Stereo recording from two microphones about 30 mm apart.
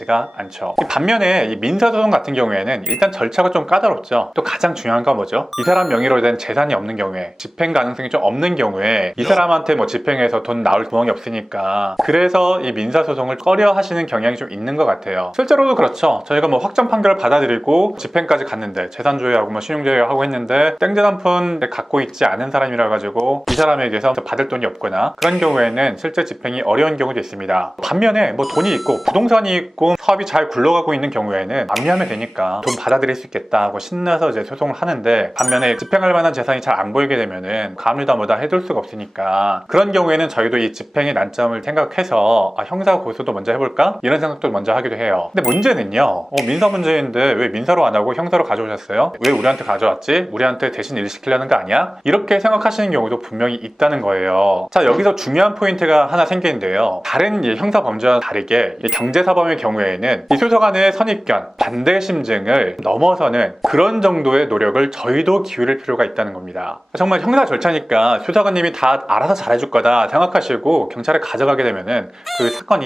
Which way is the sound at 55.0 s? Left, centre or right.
Centre.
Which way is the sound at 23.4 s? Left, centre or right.
Centre.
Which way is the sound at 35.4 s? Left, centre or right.
Centre.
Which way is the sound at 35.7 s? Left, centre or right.
Centre.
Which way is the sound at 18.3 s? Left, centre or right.
Right.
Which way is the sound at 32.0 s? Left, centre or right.
Right.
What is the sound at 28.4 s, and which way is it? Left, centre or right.
Speech, centre.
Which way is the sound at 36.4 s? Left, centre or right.
Centre.